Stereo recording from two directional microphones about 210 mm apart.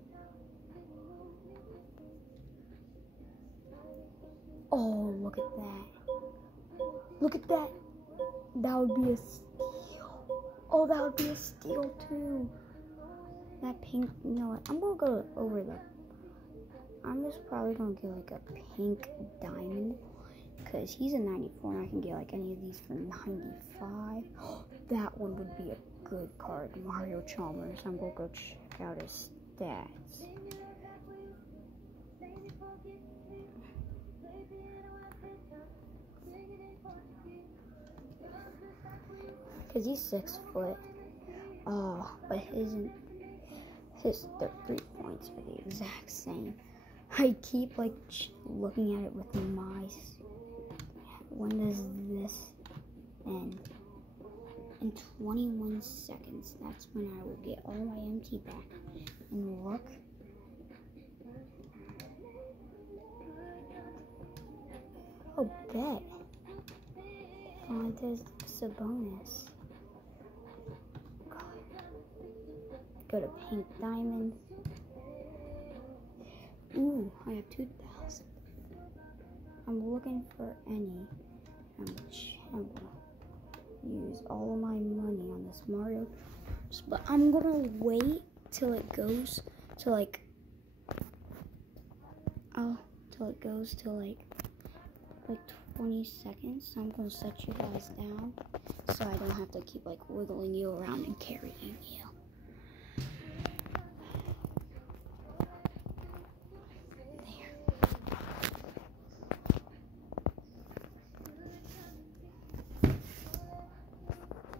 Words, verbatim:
Oh, look at that. Look at that. That would be a steal. Oh, that would be a steal too. That pink, you know what? I'm gonna go over the. I'm just probably gonna get like a pink diamond. Because he's a ninety-four and I can get like any of these for ninety-five. That one would be a good card. Mario Chalmers. I'm gonna go check out his stats. Because he's six foot. Oh, but his, his three points are the exact same. I keep like looking at it with my. When does this end? In twenty-one seconds. That's when I will get all my M T back. And look. Oh, bet. Oh, there's Sabonis. Go to pink diamond. Ooh, I have two thousand. I'm looking for any. I'm gonna use all of my money on this Mario, but I'm gonna wait till it goes to like, oh, till it goes to like, like twenty seconds. So I'm gonna set you guys down, so I don't have to keep like wiggling you around and carrying you.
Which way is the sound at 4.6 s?
15° left (ahead or behind).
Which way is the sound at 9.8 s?
15° left (ahead or behind).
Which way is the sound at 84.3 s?
Centre (ahead or behind).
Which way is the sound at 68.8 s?
5° left (ahead or behind).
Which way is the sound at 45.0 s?
Centre (ahead or behind).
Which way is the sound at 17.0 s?
Centre (ahead or behind).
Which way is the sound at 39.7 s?
15° left (ahead or behind).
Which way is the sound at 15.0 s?
5° left (ahead or behind).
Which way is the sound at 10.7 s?
15° left (ahead or behind).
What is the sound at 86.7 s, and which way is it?
A woman's voice, 20° right (ahead or behind).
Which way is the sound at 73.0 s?
10° left (ahead or behind).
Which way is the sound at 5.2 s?
10° left (ahead or behind).